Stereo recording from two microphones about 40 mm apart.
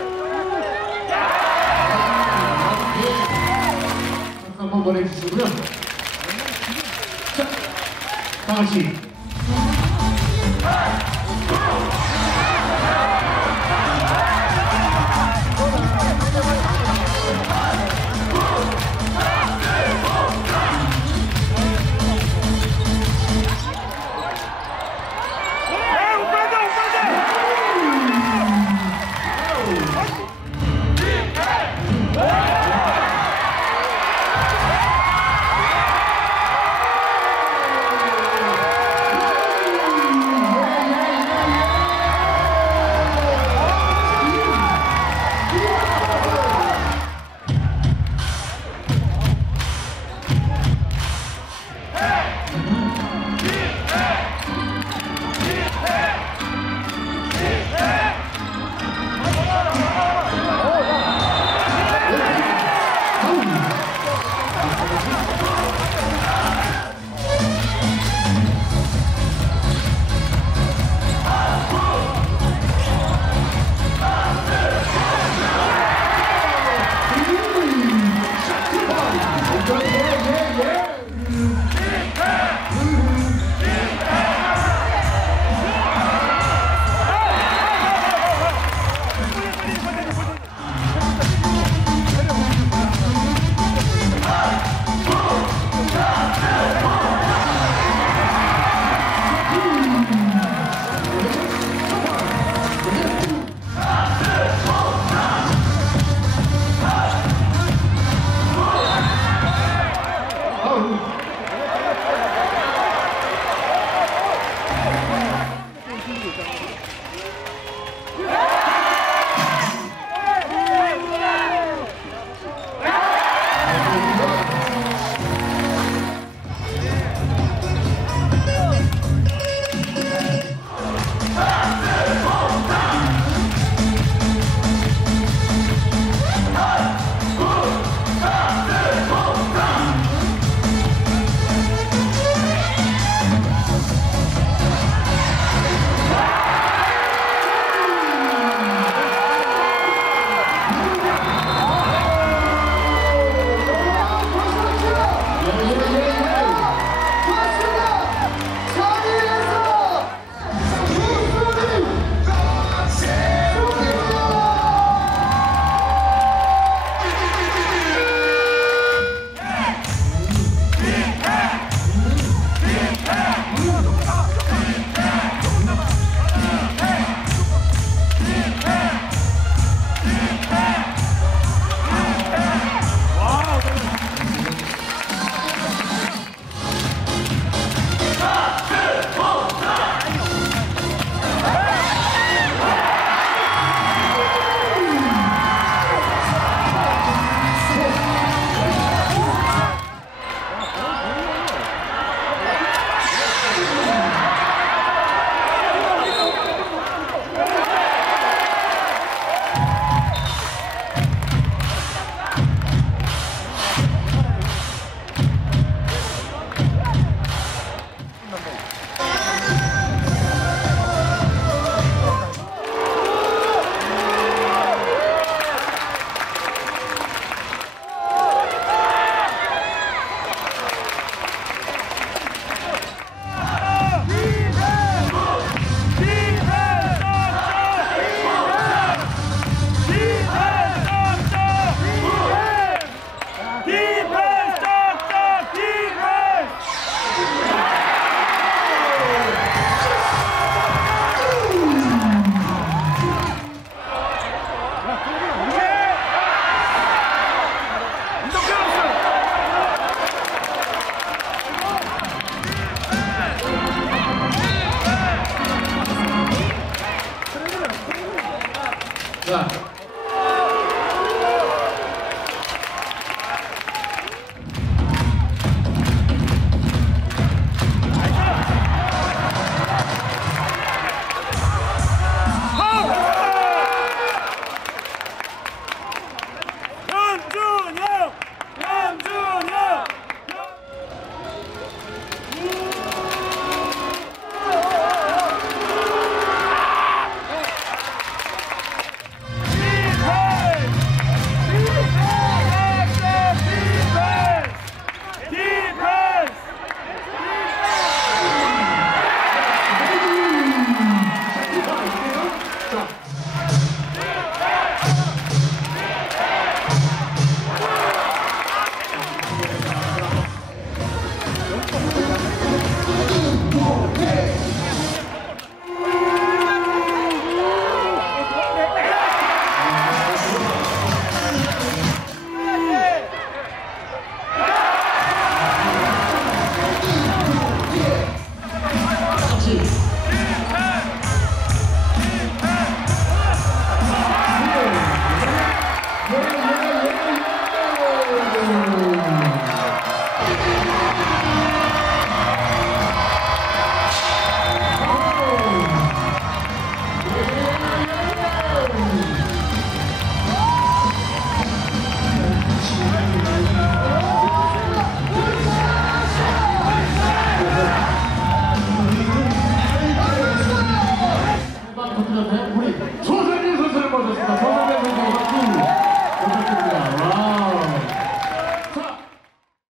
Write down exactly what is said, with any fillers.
한번 보내주시고요. 자, 다 같이. 자. 우리 조선진 선수를 모셨습니다. 조선진 선수 박수 부탁드립니다. 와우.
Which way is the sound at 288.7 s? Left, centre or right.
Centre.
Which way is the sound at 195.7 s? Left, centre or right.
Centre.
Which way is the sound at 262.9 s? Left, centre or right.
Centre.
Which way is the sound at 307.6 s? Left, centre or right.
Right.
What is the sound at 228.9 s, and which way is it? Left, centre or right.
Run, centre.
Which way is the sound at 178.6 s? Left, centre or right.
Centre.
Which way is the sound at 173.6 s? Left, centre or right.
Centre.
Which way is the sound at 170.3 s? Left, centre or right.
Centre.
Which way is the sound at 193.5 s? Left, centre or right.
Centre.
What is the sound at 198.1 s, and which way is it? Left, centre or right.
Music, centre.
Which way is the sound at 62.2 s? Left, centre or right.
Centre.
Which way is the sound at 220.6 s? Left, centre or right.
Centre.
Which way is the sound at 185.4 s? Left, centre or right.
Centre.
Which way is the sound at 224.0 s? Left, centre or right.
Centre.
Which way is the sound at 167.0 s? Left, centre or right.
Centre.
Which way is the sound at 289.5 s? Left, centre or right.
Centre.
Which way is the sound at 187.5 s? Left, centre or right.
Centre.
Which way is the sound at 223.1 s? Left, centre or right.
Centre.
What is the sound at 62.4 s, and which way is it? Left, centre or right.
Crowd, right.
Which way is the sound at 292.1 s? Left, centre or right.
Left.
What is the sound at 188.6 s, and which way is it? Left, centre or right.
Crowd, centre.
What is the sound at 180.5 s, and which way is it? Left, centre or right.
Music, centre.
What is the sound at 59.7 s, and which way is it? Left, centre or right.
Basketball bounce, centre.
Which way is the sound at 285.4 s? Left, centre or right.
Left.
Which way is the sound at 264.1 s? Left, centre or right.
Centre.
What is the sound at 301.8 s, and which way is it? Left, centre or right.
Music, centre.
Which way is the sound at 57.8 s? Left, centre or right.
Centre.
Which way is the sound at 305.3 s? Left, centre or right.
Centre.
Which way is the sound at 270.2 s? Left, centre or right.
Centre.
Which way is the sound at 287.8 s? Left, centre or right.
Left.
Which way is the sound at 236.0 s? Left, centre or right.
Centre.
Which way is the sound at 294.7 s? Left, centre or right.
Centre.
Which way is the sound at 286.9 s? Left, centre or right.
Centre.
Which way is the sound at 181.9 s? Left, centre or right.
Centre.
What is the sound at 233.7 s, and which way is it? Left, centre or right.
Crowd, centre.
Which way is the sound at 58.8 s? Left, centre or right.
Centre.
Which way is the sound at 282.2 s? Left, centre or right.
Centre.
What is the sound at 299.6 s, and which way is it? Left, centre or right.
Music, centre.